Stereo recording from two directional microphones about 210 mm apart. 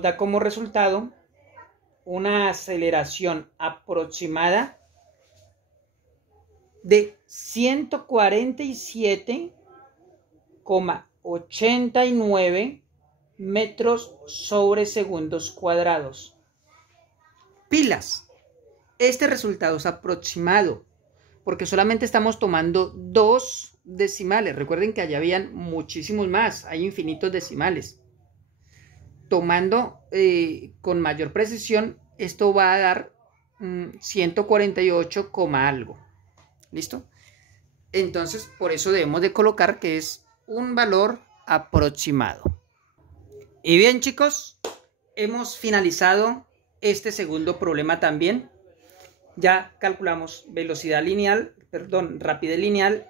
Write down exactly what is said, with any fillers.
Da como resultado una aceleración aproximada de ciento cuarenta y siete coma ochenta y nueve metros sobre segundos cuadrados. Pilas, este resultado es aproximado porque solamente estamos tomando dos decimales. Recuerden que allá habían muchísimos más, hay infinitos decimales. Tomando eh, con mayor precisión, esto va a dar mm, ciento cuarenta y ocho, algo. ¿Listo? Entonces, por eso debemos de colocar que es un valor aproximado. Y bien, chicos, hemos finalizado este segundo problema también. Ya calculamos velocidad lineal, perdón, rapidez lineal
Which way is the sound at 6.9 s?
50° right (ahead or behind).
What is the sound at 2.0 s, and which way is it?
Speech, 30° right (ahead or behind).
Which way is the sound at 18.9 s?
50° right (ahead or behind).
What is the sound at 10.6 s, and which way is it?
Speech, 25° right (ahead or behind).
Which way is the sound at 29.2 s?
40° right (ahead or behind).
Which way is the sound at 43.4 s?
40° right (ahead or behind).